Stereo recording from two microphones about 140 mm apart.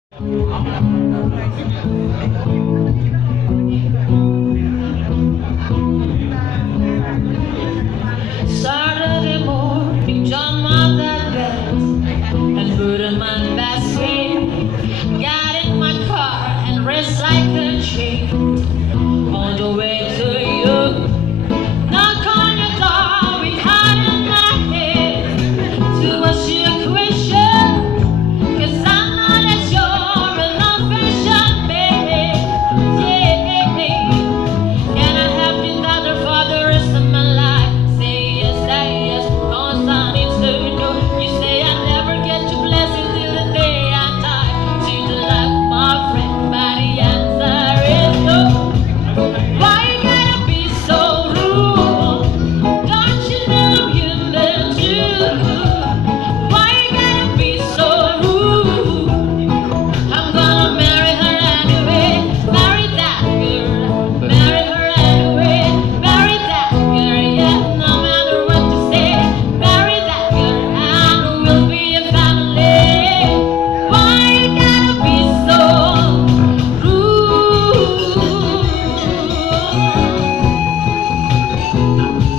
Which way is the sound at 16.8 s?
55° right (ahead or behind).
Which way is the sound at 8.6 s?
55° right (ahead or behind).